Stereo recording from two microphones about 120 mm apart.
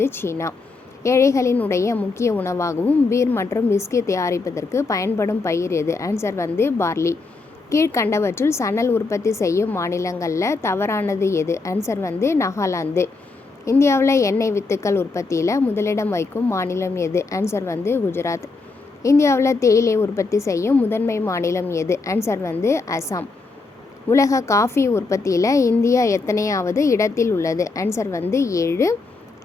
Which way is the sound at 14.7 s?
20° left (ahead or behind).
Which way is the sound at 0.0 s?
20° left (ahead or behind).